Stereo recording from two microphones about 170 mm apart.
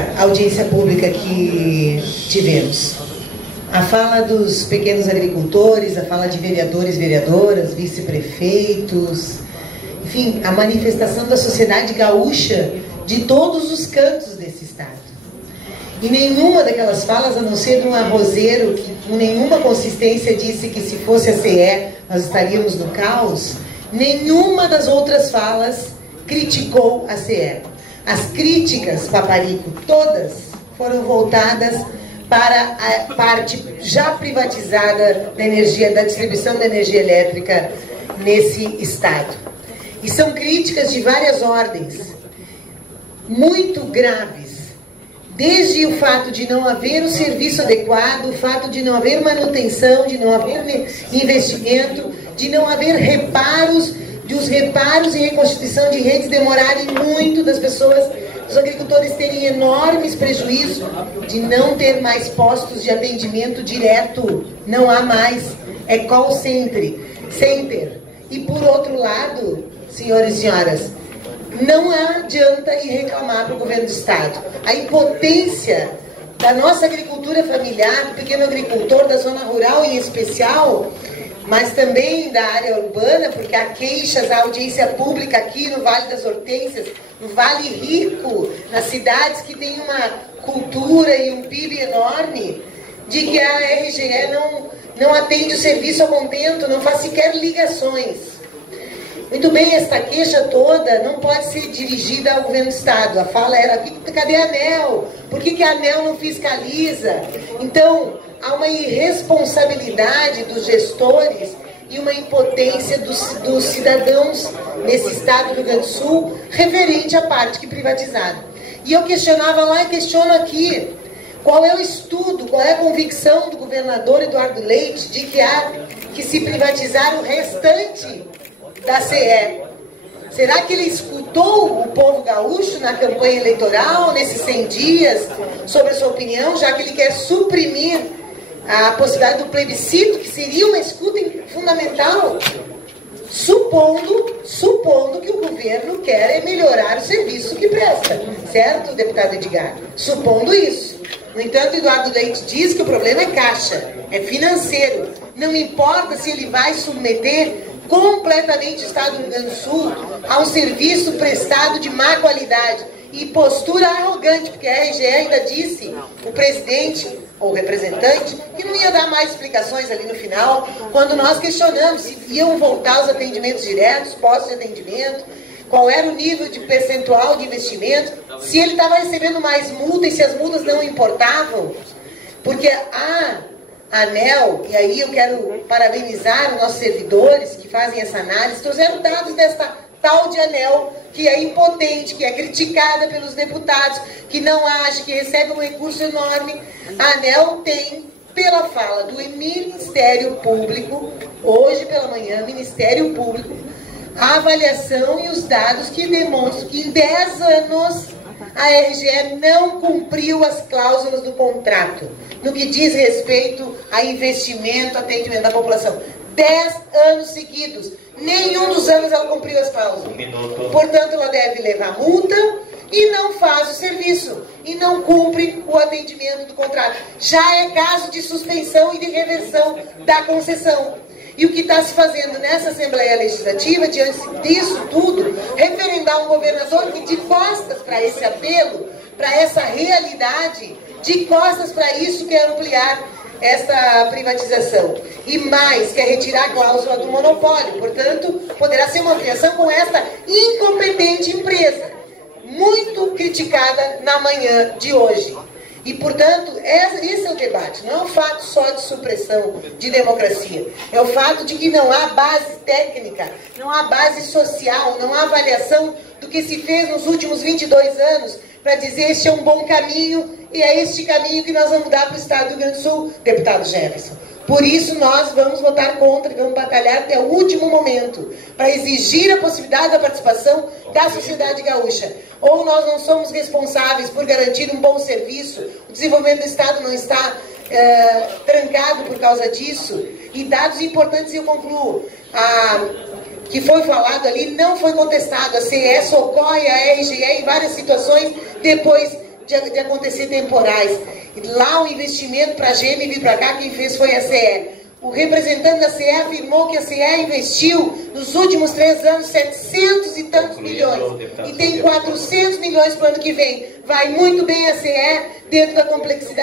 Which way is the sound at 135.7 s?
60° right (ahead or behind).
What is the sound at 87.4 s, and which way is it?
A woman's voice, 55° right (ahead or behind).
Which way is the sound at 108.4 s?
55° right (ahead or behind).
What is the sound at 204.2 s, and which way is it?
A woman's voice, 60° right (ahead or behind).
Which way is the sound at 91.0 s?
55° right (ahead or behind).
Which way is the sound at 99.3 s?
55° right (ahead or behind).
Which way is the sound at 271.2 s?
60° right (ahead or behind).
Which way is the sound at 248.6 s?
60° right (ahead or behind).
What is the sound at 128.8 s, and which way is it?
A woman's voice, 55° right (ahead or behind).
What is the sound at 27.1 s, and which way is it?
A woman's voice, 55° right (ahead or behind).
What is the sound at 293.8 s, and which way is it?
A woman's voice, 60° right (ahead or behind).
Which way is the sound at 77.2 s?
55° right (ahead or behind).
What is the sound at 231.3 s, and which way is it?
A woman's voice, 60° right (ahead or behind).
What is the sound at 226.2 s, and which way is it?
A woman's voice, 60° right (ahead or behind).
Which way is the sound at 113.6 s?
60° right (ahead or behind).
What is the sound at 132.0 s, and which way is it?
A woman's voice, 55° right (ahead or behind).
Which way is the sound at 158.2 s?
60° right (ahead or behind).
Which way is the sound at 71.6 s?
55° right (ahead or behind).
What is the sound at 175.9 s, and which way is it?
A woman's voice, 60° right (ahead or behind).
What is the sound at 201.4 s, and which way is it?
A woman's voice, 60° right (ahead or behind).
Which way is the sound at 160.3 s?
60° right (ahead or behind).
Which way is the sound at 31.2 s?
55° right (ahead or behind).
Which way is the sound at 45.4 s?
55° right (ahead or behind).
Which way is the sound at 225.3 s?
60° right (ahead or behind).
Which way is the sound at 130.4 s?
55° right (ahead or behind).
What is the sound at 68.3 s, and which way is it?
A woman's voice, 55° right (ahead or behind).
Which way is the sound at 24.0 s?
55° right (ahead or behind).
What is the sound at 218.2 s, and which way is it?
A woman's voice, 60° right (ahead or behind).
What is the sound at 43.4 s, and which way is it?
A woman's voice, 55° right (ahead or behind).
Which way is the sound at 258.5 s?
60° right (ahead or behind).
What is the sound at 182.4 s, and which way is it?
A woman's voice, 60° right (ahead or behind).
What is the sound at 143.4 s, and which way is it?
A woman's voice, 60° right (ahead or behind).